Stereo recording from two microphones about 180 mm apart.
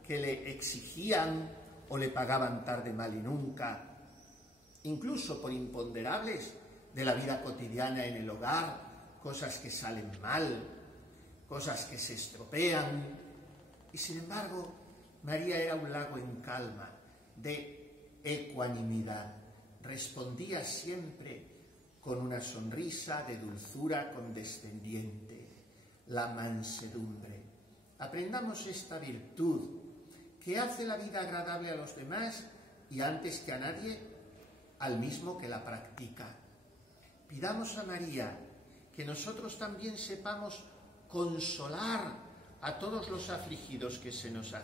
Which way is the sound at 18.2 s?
25° left (ahead or behind).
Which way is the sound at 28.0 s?
25° left (ahead or behind).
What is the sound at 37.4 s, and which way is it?
A man's voice, 15° left (ahead or behind).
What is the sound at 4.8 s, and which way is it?
A man's voice, 20° left (ahead or behind).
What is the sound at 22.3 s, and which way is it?
A man's voice, 25° left (ahead or behind).